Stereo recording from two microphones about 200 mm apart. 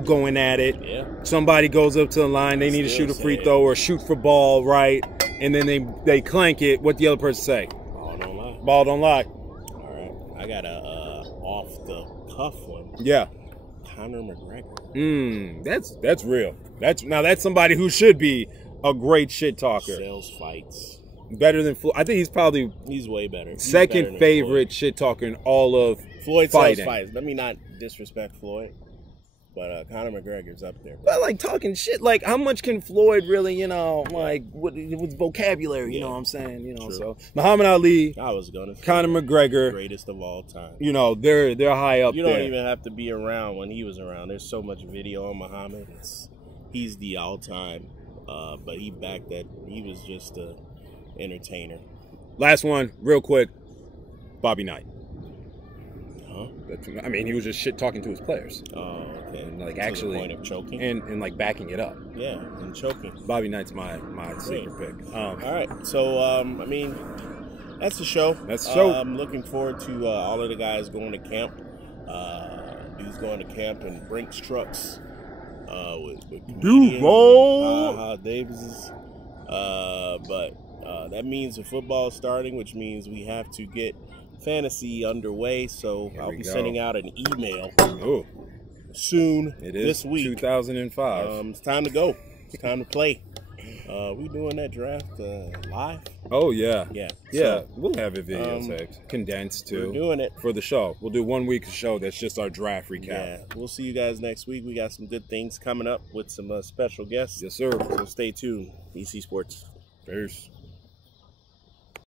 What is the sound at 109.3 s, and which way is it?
Speech, 40° right (ahead or behind).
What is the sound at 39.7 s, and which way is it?
Speech, 30° right (ahead or behind).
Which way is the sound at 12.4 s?
30° right (ahead or behind).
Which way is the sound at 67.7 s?
25° right (ahead or behind).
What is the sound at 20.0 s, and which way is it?
Speech, 30° right (ahead or behind).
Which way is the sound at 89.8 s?
25° right (ahead or behind).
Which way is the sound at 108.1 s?
25° right (ahead or behind).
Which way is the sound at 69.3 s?
25° right (ahead or behind).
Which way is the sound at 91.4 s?
30° right (ahead or behind).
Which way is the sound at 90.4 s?
Centre (ahead or behind).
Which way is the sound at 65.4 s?
25° right (ahead or behind).